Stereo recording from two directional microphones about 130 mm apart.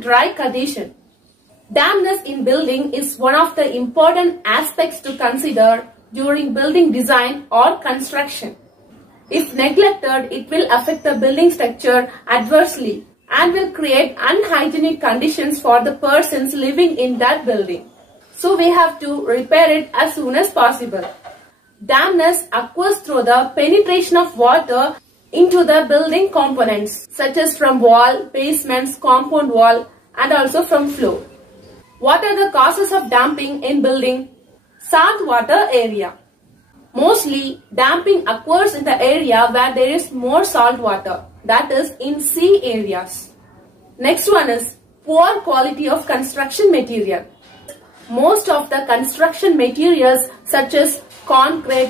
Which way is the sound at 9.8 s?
15° right (ahead or behind).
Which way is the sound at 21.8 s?
15° right (ahead or behind).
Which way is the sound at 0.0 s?
15° right (ahead or behind).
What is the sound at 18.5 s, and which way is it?
A woman's voice, 20° right (ahead or behind).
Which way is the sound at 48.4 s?
15° right (ahead or behind).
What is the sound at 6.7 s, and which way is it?
A woman's voice, 15° right (ahead or behind).